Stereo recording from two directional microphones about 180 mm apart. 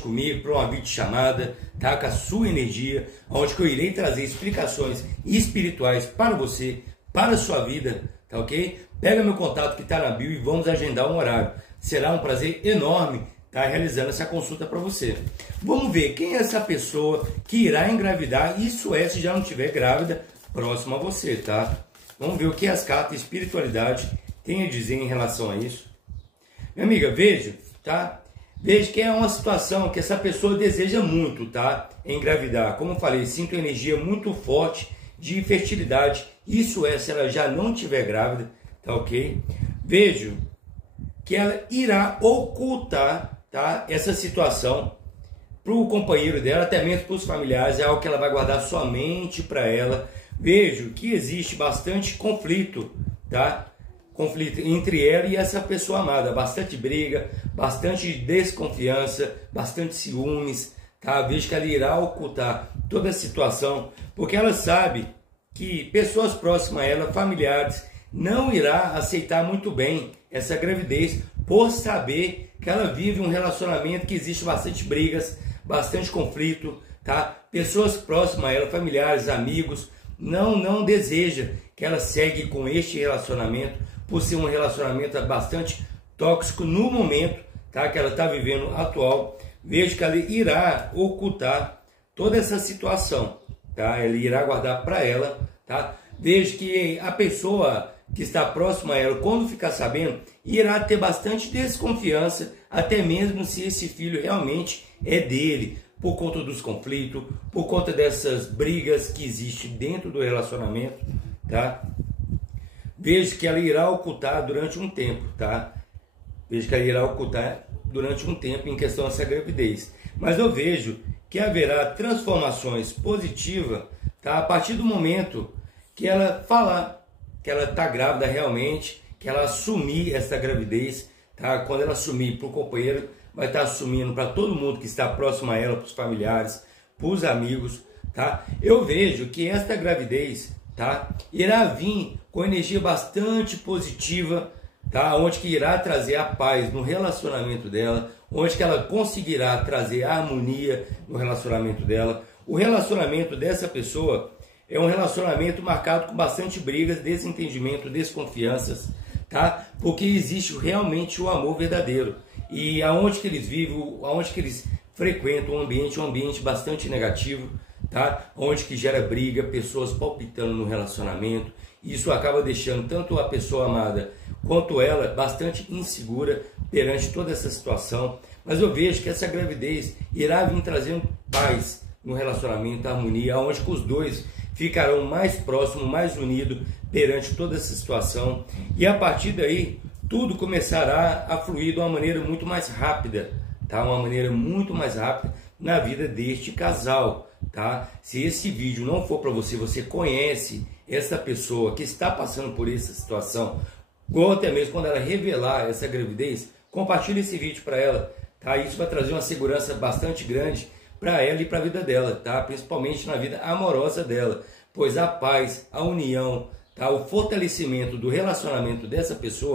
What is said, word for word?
comigo para uma videochamada, tá? Com a sua energia, onde que eu irei trazer explicações espirituais para você, para a sua vida, tá ok? Pega meu contato que está na bio e vamos agendar um horário. Será um prazer enorme estar realizando essa consulta para você. Vamos ver quem é essa pessoa que irá engravidar, isso é se já não estiver grávida, próximo a você, tá? Vamos ver o que as cartas espiritualidade têm a dizer em relação a isso. Minha amiga, veja, tá? Veja que é uma situação que essa pessoa deseja muito, tá? Engravidar. Como eu falei, sinto energia muito forte de fertilidade. Isso é se ela já não estiver grávida, tá ok? Vejo que ela irá ocultar, tá? Essa situação para o companheiro dela, até mesmo para os familiares. É algo que ela vai guardar somente para ela. Vejo que existe bastante conflito, tá? Conflito entre ela e essa pessoa amada, bastante briga, bastante desconfiança, bastante ciúmes, tá? Vejo que ela irá ocultar toda a situação, porque ela sabe que pessoas próximas a ela, familiares, não irá aceitar muito bem essa gravidez, por saber que ela vive um relacionamento que existe bastante brigas, bastante conflito, tá? Pessoas próximas a ela, familiares, amigos, não, não deseja que ela segue com este relacionamento, por ser um relacionamento bastante tóxico no momento, tá, que ela está vivendo atual. Vejo que ela irá ocultar toda essa situação, tá? Ela irá guardar para ela, tá? Vejo que a pessoa que está próxima a ela, quando ficar sabendo, irá ter bastante desconfiança, até mesmo se esse filho realmente é dele, por conta dos conflitos, por conta dessas brigas que existem dentro do relacionamento, tá? Vejo que ela irá ocultar durante um tempo, tá? Vejo que ela irá ocultar durante um tempo em questão dessa gravidez. Mas eu vejo que haverá transformações positivas, tá? A partir do momento que ela falar que ela está grávida realmente, que ela assumir essa gravidez, tá? Quando ela assumir para o companheiro, vai estar assumindo para todo mundo que está próximo a ela, para os familiares, para os amigos, tá? Eu vejo que esta gravidez, tá, irá vir com energia bastante positiva, tá? Onde que irá trazer a paz no relacionamento dela, onde que ela conseguirá trazer a harmonia no relacionamento dela. O relacionamento dessa pessoa é um relacionamento marcado com bastante brigas, desentendimento, desconfianças, tá? Porque existe realmente o amor verdadeiro. E aonde que eles vivem, aonde que eles frequentam um ambiente, um ambiente bastante negativo, tá? Onde que gera briga, pessoas palpitando no relacionamento. Isso acaba deixando tanto a pessoa amada quanto ela bastante insegura perante toda essa situação. Mas eu vejo que essa gravidez irá vir trazendo paz no relacionamento, harmonia, onde que os dois ficarão mais próximos, mais unidos perante toda essa situação. E a partir daí, tudo começará a fluir de uma maneira muito mais rápida, tá? Uma maneira muito mais rápida na vida deste casal, tá? Se esse vídeo não for para você, você conhece essa pessoa que está passando por essa situação, ou até mesmo quando ela revelar essa gravidez, compartilhe esse vídeo para ela, tá? Isso vai trazer uma segurança bastante grande para ela e para a vida dela, tá? Principalmente na vida amorosa dela, pois a paz, a união, tá? O fortalecimento do relacionamento dessa pessoa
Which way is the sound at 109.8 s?
15° left (ahead or behind).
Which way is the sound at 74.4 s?
15° left (ahead or behind).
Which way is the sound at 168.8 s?
15° left (ahead or behind).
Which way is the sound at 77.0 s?
15° left (ahead or behind).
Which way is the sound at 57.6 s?
15° left (ahead or behind).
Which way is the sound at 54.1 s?
15° left (ahead or behind).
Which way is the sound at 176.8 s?
10° left (ahead or behind).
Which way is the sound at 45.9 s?
10° left (ahead or behind).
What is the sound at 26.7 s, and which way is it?
A man's voice, 10° left (ahead or behind).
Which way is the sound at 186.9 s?
15° left (ahead or behind).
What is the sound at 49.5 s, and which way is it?
Speech, 10° left (ahead or behind).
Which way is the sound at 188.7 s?
10° left (ahead or behind).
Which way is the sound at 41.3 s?
15° left (ahead or behind).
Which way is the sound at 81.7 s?
10° left (ahead or behind).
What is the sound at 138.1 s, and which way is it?
Speech, 15° left (ahead or behind).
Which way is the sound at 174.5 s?
10° left (ahead or behind).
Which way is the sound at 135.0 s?
10° left (ahead or behind).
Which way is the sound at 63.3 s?
10° left (ahead or behind).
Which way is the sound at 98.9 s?
15° left (ahead or behind).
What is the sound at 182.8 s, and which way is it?
A man's voice, 10° left (ahead or behind).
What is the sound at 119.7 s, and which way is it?
A man's voice, 15° left (ahead or behind).